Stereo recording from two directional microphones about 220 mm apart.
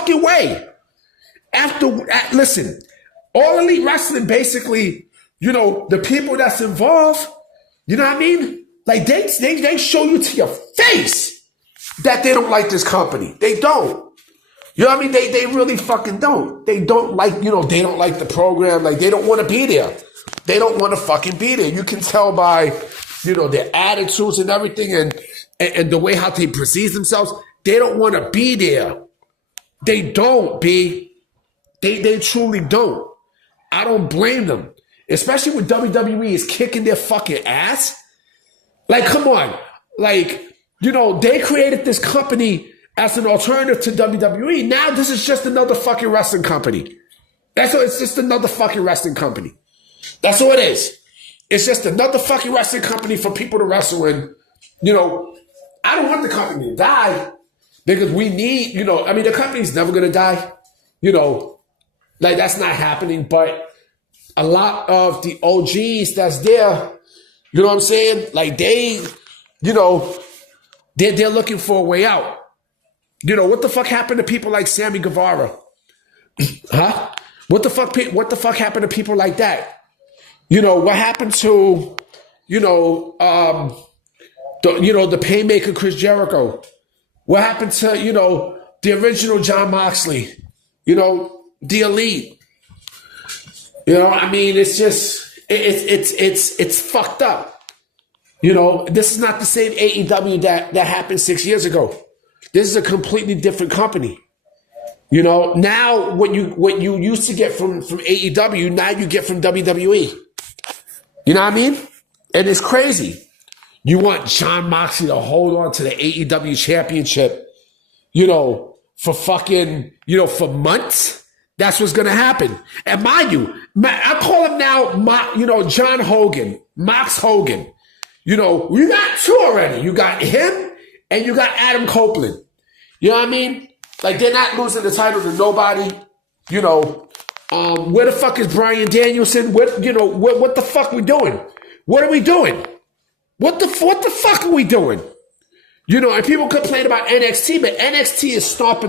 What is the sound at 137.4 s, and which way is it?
Speech, 45° left (ahead or behind).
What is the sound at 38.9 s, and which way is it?
Speech, 50° left (ahead or behind).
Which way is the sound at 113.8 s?
40° left (ahead or behind).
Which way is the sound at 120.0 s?
55° left (ahead or behind).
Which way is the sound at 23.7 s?
25° left (ahead or behind).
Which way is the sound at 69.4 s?
15° left (ahead or behind).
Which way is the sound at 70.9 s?
40° left (ahead or behind).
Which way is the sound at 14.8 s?
Centre (ahead or behind).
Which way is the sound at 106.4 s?
35° left (ahead or behind).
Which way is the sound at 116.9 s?
35° left (ahead or behind).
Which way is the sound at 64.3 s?
50° left (ahead or behind).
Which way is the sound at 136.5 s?
10° left (ahead or behind).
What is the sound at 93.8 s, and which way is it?
A woman's voice, 55° left (ahead or behind).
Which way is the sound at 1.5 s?
45° left (ahead or behind).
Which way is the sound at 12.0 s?
5° left (ahead or behind).